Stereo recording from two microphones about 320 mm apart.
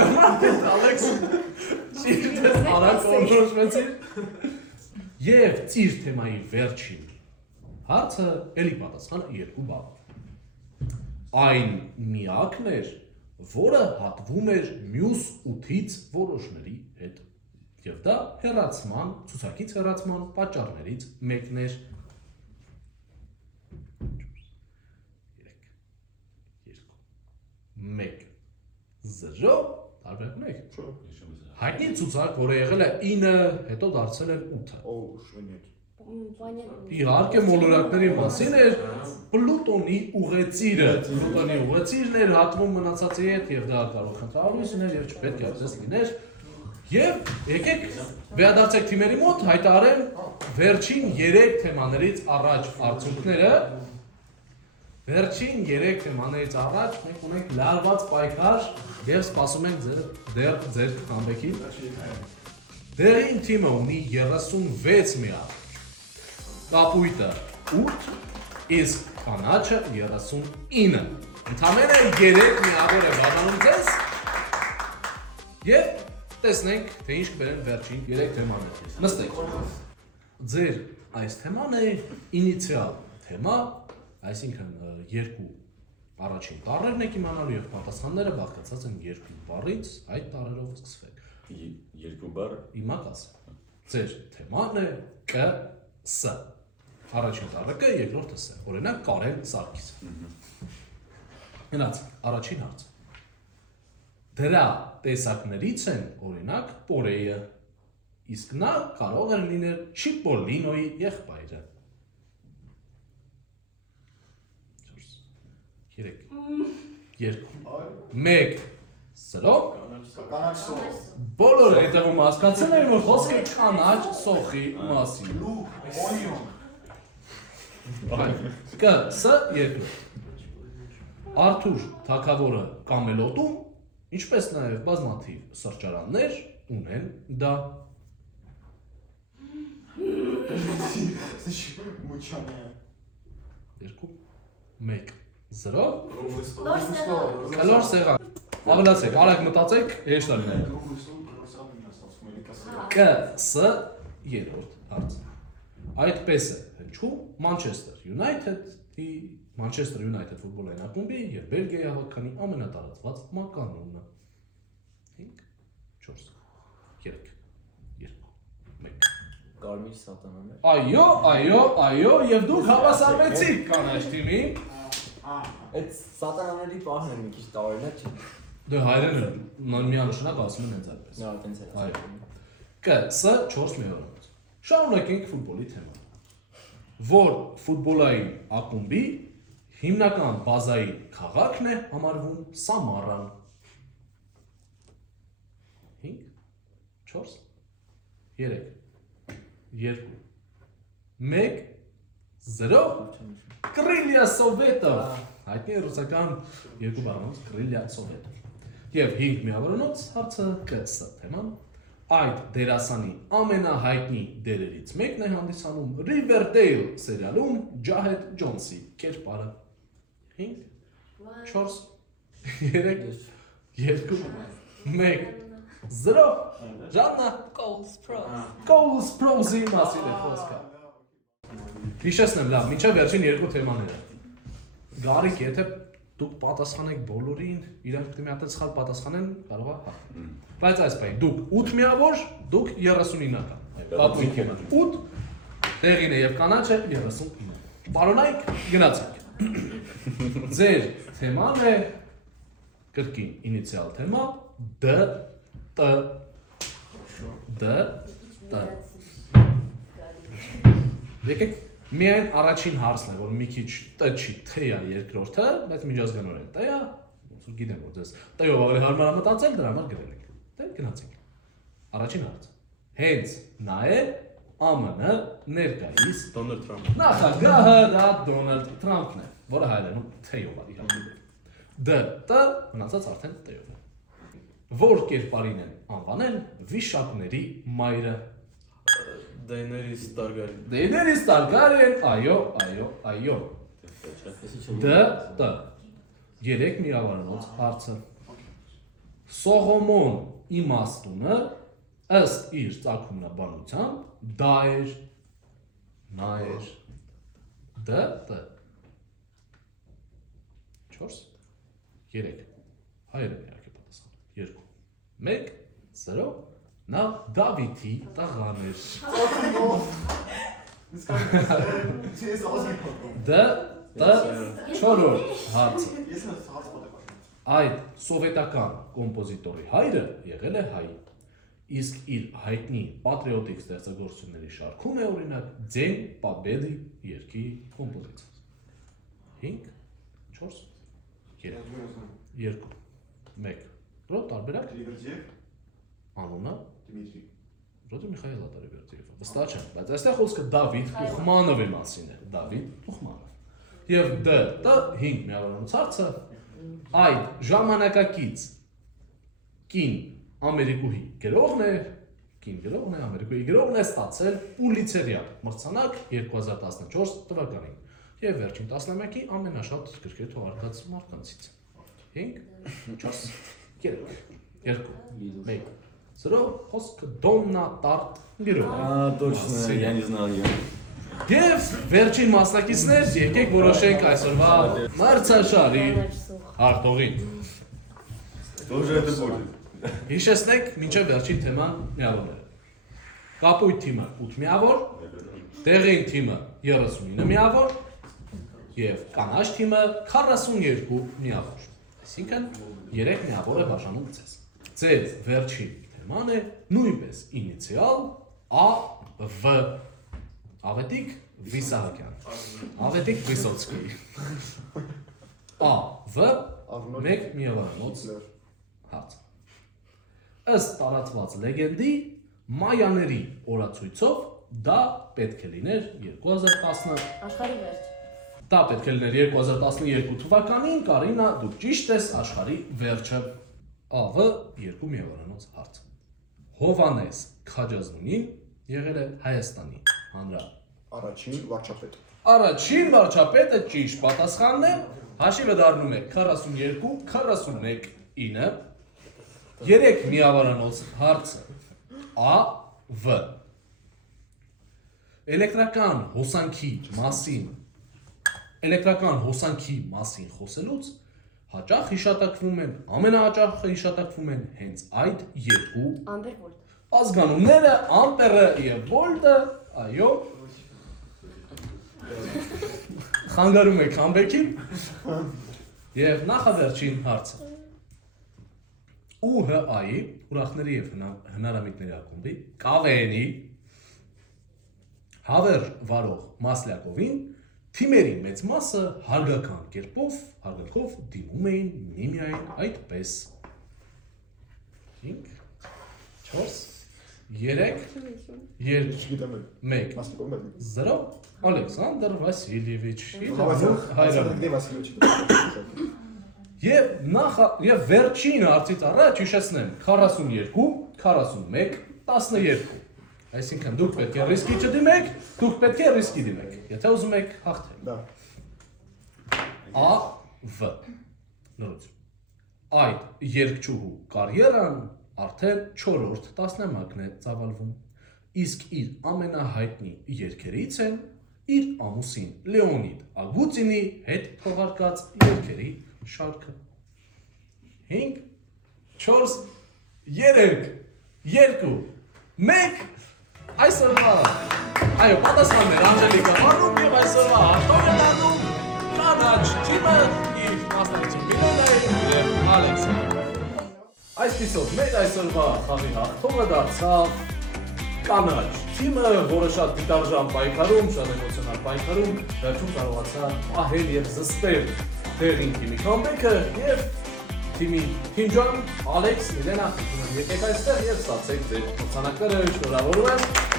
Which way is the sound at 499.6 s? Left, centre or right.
Right.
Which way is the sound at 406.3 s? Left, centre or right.
Right.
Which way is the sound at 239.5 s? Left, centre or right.
Right.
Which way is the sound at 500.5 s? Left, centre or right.
Right.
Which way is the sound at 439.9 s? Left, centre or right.
Centre.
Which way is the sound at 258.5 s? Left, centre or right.
Right.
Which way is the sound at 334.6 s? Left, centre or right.
Right.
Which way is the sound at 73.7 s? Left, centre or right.
Right.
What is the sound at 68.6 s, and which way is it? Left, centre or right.
A man's voice, right.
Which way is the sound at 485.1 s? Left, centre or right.
Right.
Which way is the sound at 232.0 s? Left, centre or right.
Right.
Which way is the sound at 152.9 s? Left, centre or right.
Right.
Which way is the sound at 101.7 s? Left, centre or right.
Right.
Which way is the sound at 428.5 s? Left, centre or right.
Right.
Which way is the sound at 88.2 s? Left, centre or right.
Right.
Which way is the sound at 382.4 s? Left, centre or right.
Right.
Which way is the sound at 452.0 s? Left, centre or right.
Right.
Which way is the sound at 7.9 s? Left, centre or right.
Right.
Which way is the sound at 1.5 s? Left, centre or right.
Right.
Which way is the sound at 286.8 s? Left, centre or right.
Right.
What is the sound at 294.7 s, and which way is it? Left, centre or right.
Speech, right.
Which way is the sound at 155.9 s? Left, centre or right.
Right.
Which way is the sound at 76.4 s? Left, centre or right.
Right.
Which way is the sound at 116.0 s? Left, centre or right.
Right.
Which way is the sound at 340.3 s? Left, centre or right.
Right.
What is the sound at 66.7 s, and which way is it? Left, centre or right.
A man's voice, right.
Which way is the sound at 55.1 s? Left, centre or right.
Right.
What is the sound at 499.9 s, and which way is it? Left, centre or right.
Speech, centre.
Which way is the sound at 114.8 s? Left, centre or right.
Right.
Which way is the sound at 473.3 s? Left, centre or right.
Right.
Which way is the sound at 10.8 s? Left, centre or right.
Right.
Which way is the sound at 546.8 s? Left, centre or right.
Right.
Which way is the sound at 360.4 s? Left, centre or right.
Right.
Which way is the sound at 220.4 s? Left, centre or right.
Right.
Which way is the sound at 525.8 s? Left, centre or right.
Right.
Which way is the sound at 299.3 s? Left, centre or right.
Right.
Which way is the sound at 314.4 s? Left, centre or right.
Right.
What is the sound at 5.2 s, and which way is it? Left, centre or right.
Speech, right.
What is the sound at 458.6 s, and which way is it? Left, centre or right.
A man's voice, right.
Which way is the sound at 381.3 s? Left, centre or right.
Right.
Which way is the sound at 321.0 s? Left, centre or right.
Right.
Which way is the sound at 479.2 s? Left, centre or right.
Right.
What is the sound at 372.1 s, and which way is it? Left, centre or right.
Speech, right.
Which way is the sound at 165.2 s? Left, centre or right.
Right.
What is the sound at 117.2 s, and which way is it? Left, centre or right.
A man's voice, right.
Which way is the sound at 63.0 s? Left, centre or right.
Right.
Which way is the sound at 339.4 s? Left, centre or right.
Right.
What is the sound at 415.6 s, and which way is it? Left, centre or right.
Speech, right.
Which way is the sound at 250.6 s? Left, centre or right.
Right.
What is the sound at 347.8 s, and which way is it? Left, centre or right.
A man's voice, right.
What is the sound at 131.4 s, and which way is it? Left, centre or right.
Speech, right.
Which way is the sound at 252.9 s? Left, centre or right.
Right.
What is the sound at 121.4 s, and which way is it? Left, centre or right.
Speech, right.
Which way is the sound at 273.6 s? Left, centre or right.
Right.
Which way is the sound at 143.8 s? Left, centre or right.
Right.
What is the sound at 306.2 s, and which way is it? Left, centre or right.
Speech, right.